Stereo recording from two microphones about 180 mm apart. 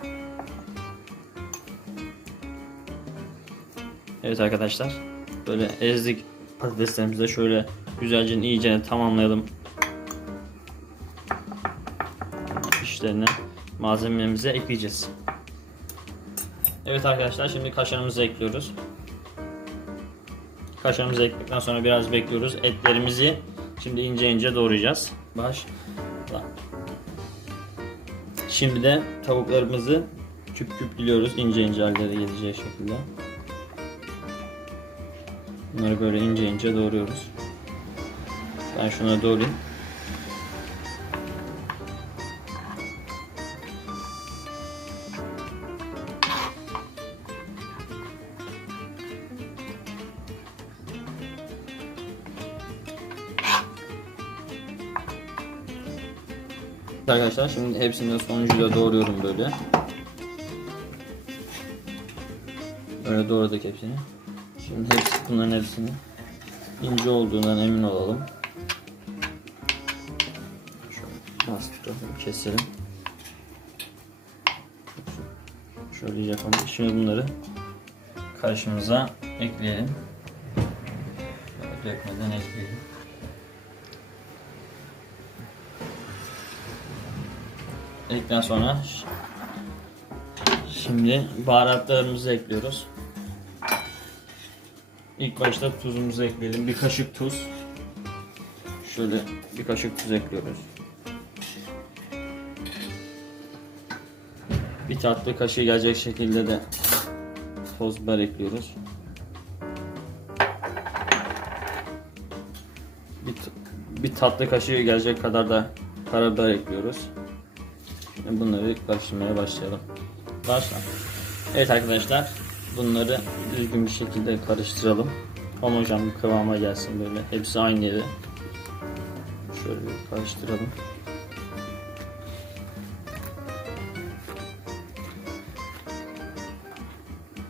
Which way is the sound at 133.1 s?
Centre (ahead or behind).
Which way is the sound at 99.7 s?
10° left (ahead or behind).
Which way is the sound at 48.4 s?
Centre (ahead or behind).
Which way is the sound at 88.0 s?
25° left (ahead or behind).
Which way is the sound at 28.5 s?
25° left (ahead or behind).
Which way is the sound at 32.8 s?
Centre (ahead or behind).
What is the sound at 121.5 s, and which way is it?
Speech, 20° left (ahead or behind).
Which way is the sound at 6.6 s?
15° left (ahead or behind).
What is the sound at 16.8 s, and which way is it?
Speech, 30° left (ahead or behind).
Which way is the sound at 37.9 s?
Centre (ahead or behind).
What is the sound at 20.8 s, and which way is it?
Speech, 25° left (ahead or behind).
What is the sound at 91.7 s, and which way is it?
Speech, 30° left (ahead or behind).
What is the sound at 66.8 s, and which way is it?
Speech, 25° left (ahead or behind).